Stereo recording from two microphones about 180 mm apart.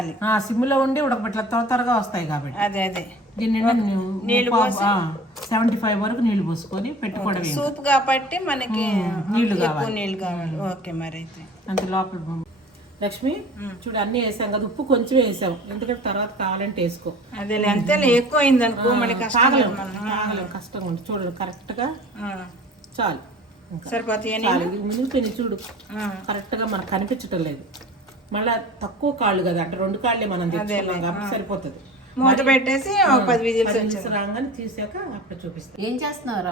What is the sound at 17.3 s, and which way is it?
A woman's voice, 5° left (ahead or behind).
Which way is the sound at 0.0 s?
10° left (ahead or behind).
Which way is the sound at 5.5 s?
20° left (ahead or behind).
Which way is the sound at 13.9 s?
30° right (ahead or behind).